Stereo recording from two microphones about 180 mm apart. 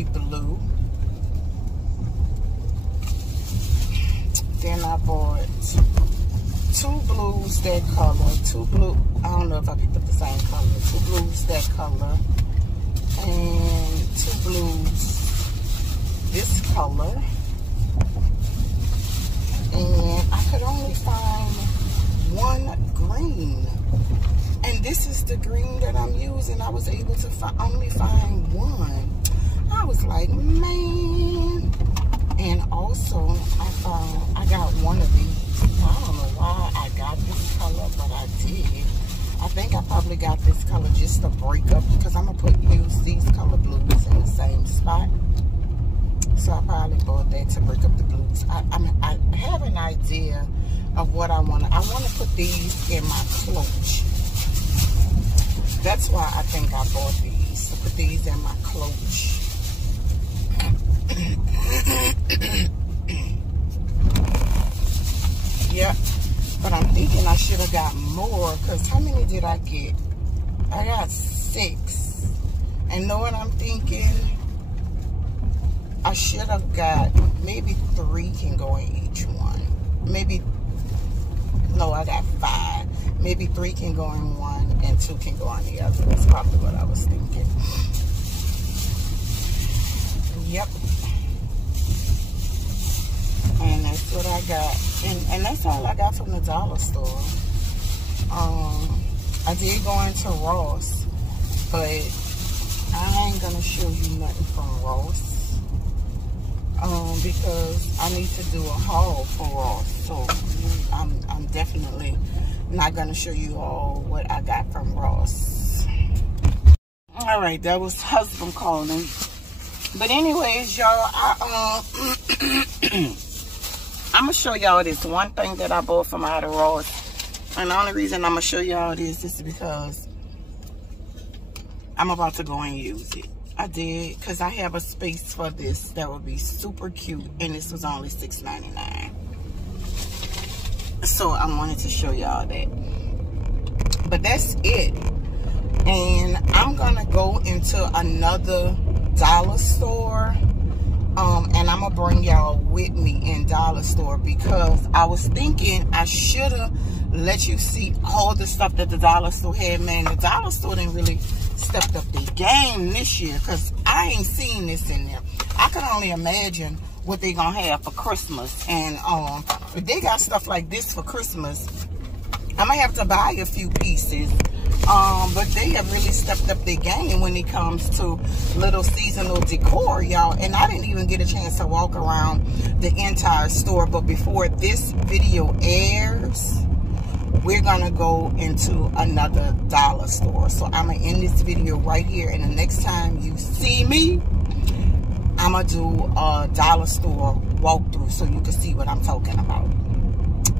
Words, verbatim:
The lube. Then I bought two blues that color, two blue, I don't know if I picked up the same color, two blues that color, and two blues this color. And I could only find one green. And this is the green that I'm using. I was able to fi only find one. I was like, man. And also, I found, I got one of these. I don't know why I got this color, but I did. I think I probably got this color just to break up, because I'm going to put use these color blues in the same spot. So I probably bought that to break up the blues. I, I, mean, I have an idea of what I want to. I want to put these in my clutch. That's why I think I bought these, to put these in my clutch. Yeah, but I'm thinking I should have got more, because how many did I get? I got six. And know what I'm thinking? I should have got, maybe three can go in each one. Maybe, no, I got five. Maybe three can go in one and two can go on the other. That's probably what I was thinking. Yep. And that's what I got. And, and that's all I got from the dollar store. Um, I did go into Ross, but I ain't going to show you nothing from Ross. Um, because I need to do a haul for Ross. So I'm, I'm definitely not going to show you all what I got from Ross. Alright, that was husband calling. But anyways, y'all, I, um, I'm going to show y'all this one thing that I bought from out of Ross. And the only reason I'm going to show y'all this is because I'm about to go and use it. I did, because I have a space for this that would be super cute. And this was only six ninety-nine. So I wanted to show y'all that. But that's it. And I'm going to go into another dollar store. Um, and I'm going to bring y'all with me in dollar store, because I was thinking I should have let you see all the stuff that the dollar store had. Man, the dollar store didn't really stepped up the game this year, because I ain't seen this in there. I can only imagine what they gonna have for Christmas. And um, if they got stuff like this for Christmas, I might have to buy a few pieces. Um, but they have really stepped up their game when it comes to little seasonal decor, y'all. And I didn't even get a chance to walk around the entire store. But before this video airs, we're gonna go into another dollar store. So I'm gonna end this video right here, and the next time you see me, I'm gonna do a dollar store walkthrough so you can see what I'm talking about.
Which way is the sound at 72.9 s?
20° left (ahead or behind).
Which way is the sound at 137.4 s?
20° left (ahead or behind).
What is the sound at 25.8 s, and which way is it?
Speech, 20° left (ahead or behind).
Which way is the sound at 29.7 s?
20° left (ahead or behind).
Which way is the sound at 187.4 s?
15° left (ahead or behind).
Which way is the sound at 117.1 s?
10° left (ahead or behind).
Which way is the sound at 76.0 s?
20° left (ahead or behind).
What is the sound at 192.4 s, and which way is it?
Speech, 20° left (ahead or behind).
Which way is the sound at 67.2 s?
20° left (ahead or behind).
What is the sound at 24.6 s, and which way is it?
Music, 20° left (ahead or behind).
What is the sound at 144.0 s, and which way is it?
Speech, 20° left (ahead or behind).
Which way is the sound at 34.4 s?
20° left (ahead or behind).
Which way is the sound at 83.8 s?
20° left (ahead or behind).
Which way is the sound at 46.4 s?
20° left (ahead or behind).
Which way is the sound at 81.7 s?
20° left (ahead or behind).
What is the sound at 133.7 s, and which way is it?
Speech, 15° left (ahead or behind).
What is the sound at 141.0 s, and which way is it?
Speech, 20° left (ahead or behind).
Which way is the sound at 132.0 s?
15° left (ahead or behind).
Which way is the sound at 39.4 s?
20° left (ahead or behind).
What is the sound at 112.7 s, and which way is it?
Speech, 20° left (ahead or behind).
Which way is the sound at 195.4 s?
20° left (ahead or behind).